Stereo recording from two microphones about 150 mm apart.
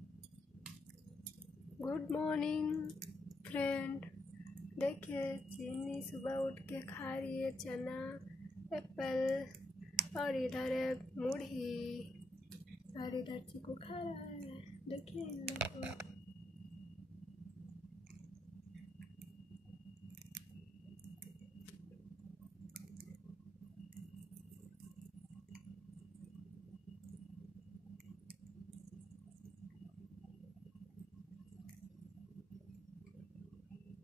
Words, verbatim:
Good morning friend. देखिए चीनी सुबह उठ के खा रही है चना, एप्पल, और इधर है मुढ़ी, और इधर चीकू खा रहा है। देखिए इन लोग को।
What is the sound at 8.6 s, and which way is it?
Speech, centre (ahead or behind).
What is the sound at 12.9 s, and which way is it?
A child's voice, 30° left (ahead or behind).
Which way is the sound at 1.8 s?
10° left (ahead or behind).